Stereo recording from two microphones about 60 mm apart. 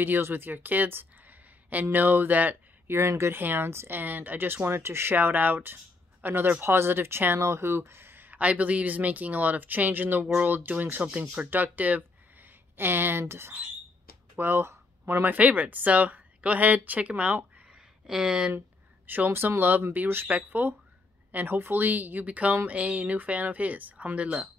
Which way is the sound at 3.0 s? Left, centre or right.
Right.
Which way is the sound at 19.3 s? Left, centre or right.
Right.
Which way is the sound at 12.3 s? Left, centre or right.
Right.